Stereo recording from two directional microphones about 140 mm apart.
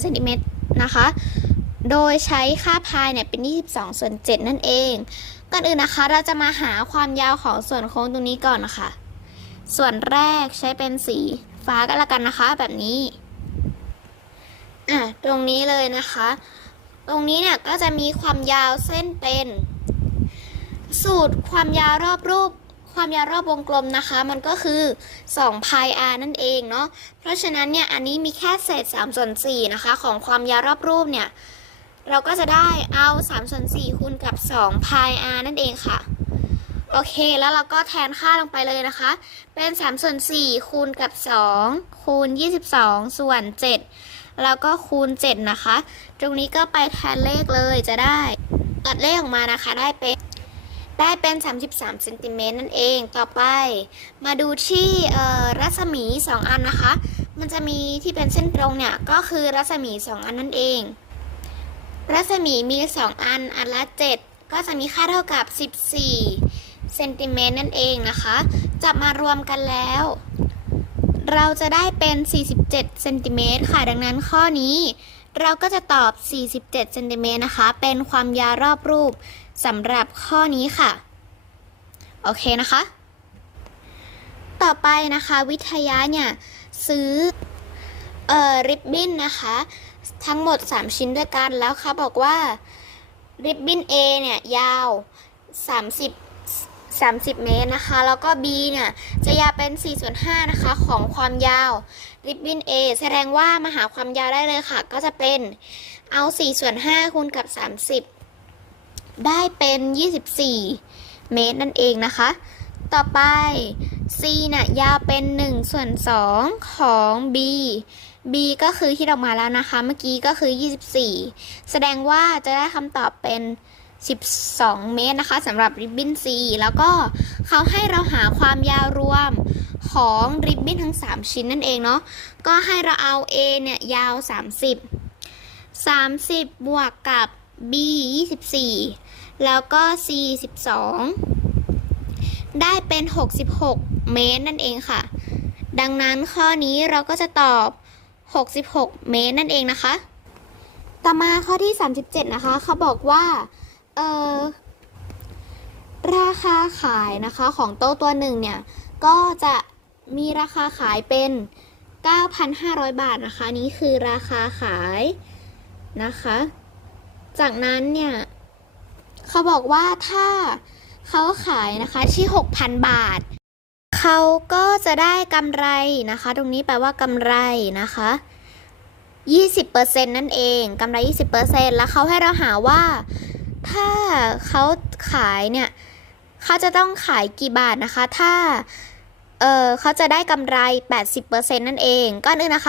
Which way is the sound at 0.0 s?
25° left (ahead or behind).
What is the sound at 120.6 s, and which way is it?
A child's voice, 90° left.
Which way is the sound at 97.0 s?
30° left (ahead or behind).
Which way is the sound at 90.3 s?
25° left (ahead or behind).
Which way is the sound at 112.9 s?
30° left (ahead or behind).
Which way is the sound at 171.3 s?
30° left (ahead or behind).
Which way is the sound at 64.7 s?
50° left (ahead or behind).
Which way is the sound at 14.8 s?
50° left (ahead or behind).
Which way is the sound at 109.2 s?
25° left (ahead or behind).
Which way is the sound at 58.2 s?
50° left (ahead or behind).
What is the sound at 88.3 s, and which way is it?
A woman's voice, 30° left (ahead or behind).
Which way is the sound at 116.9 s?
90° left.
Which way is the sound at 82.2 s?
45° left (ahead or behind).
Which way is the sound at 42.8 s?
60° left (ahead or behind).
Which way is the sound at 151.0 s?
20° left (ahead or behind).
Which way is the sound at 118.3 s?
35° left (ahead or behind).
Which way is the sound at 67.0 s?
35° left (ahead or behind).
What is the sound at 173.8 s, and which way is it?
Child singing, 15° left (ahead or behind).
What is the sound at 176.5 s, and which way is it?
A woman's voice, 40° left (ahead or behind).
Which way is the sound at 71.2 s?
25° left (ahead or behind).